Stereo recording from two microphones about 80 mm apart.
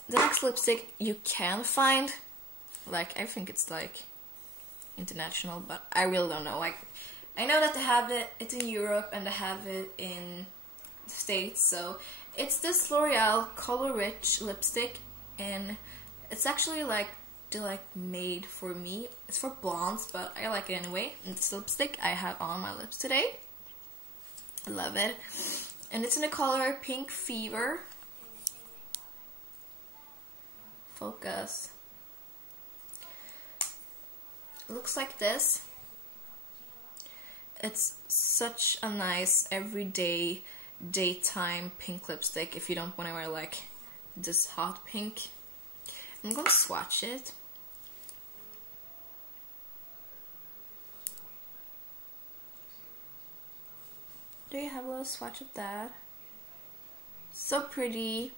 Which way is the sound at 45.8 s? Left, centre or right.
Left.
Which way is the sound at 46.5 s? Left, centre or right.
Left.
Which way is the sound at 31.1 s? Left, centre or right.
Centre.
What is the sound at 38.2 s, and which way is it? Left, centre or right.
Speech, left.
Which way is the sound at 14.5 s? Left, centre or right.
Left.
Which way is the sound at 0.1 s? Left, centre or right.
Left.